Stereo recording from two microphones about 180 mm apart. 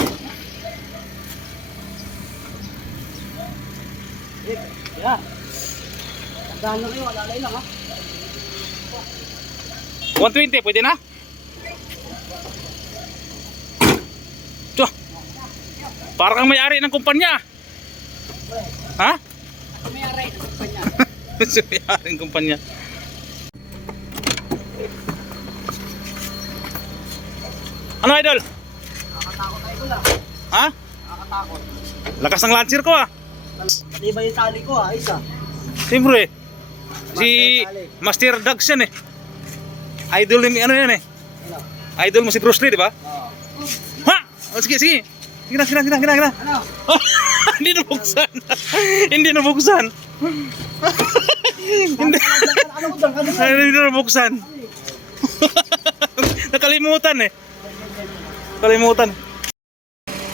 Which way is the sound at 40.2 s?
15° right (ahead or behind).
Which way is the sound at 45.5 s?
Centre (ahead or behind).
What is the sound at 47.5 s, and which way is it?
Speech, centre (ahead or behind).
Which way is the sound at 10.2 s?
10° right (ahead or behind).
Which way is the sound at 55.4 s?
35° right (ahead or behind).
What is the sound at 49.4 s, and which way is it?
Speech, 20° right (ahead or behind).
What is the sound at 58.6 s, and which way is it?
Speech, 5° left (ahead or behind).